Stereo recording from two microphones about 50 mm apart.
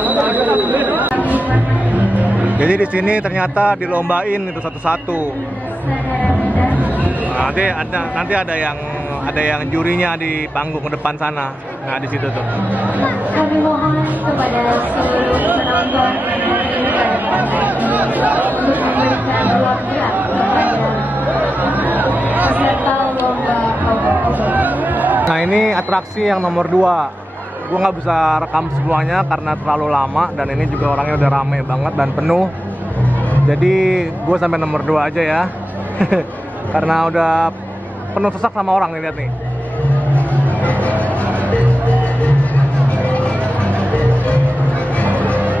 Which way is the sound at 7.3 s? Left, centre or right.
Right.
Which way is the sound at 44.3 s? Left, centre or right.
Left.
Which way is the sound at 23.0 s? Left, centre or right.
Right.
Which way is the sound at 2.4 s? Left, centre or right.
Right.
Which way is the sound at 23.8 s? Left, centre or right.
Right.